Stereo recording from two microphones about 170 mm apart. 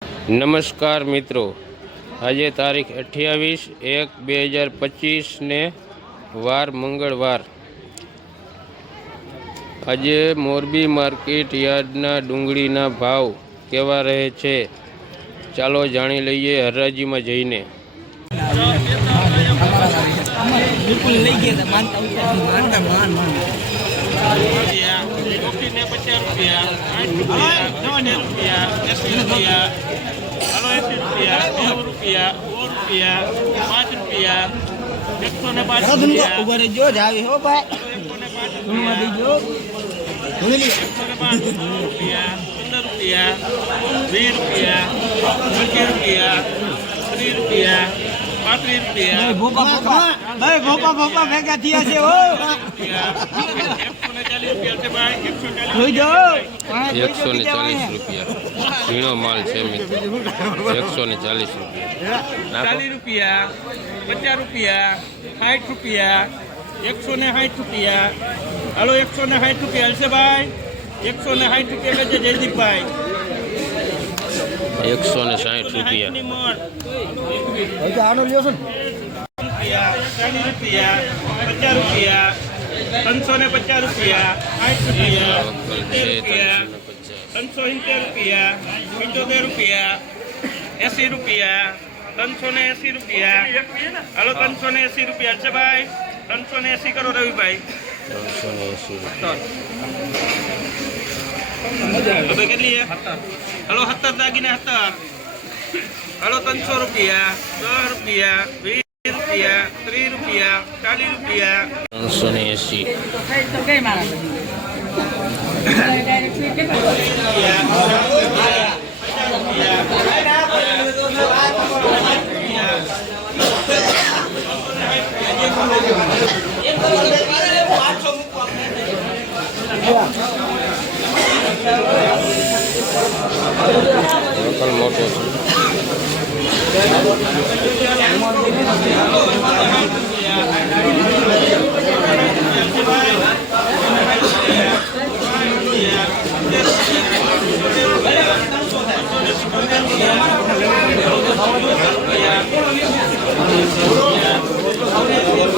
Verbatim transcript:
નમસ્કાર મિત્રો, આજે તારીખ અઠ્યાવીસ એક બે હજાર પચીસ ને વાર મંગળવાર. આજે મોરબી માર્કેટ યાર્ડના ડુંગળીના ભાવ કેવા રહે છે ચાલો જાણી લઈએ હરાજીમાં જઈને. ભોપા ભેગા થયા છે એકસો ને ચાલીસ રૂપિયા ઝીણો માલ છે મિત્રો. એકસો ને ચાલીસ રૂપિયા ચાલીસ રૂપિયા પચાસ રૂપિયા સાઠ રૂપિયા એકસો ને સાઠ રૂપિયા. હાલો એકસો ને સાઠ રૂપિયા હલશે ભાઈ. એકસો ને સાઠ રૂપિયા કહેજે જયદીપભાઈ. એકસો ને સાઠ રૂપિયા ચાલીસ રૂપિયા પચાસ રૂપિયા ત્રણસો ને પચાસ રૂપિયા સાઠ રૂપિયા રૂપિયા ત્રણસો સિત્તેર રૂપિયા પંચોતેર રૂપિયા એસી રૂપિયા ત્રણસો ને એસી રૂપિયા. હાલો ત્રણસો ને એસી રૂપિયા છે ભાઈ. ત્રણસો ને એસી કરો રવિભાઈ. ત્રણસો ને એસી હવે કેટલી હલો સત્તર દાગીને સત્તર. હલો ત્રણસો રૂપિયા દસ રૂપિયા વીસ રૂપિયા ત્રીસ રૂપિયા ચાલીસ રૂપિયા ત્રણસો ને એસી મોટો છે.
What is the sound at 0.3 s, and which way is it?
Speech, 5° right (ahead or behind).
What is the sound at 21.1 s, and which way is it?
Speech, 65° left (ahead or behind).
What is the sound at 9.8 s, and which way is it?
Speech, 5° right (ahead or behind).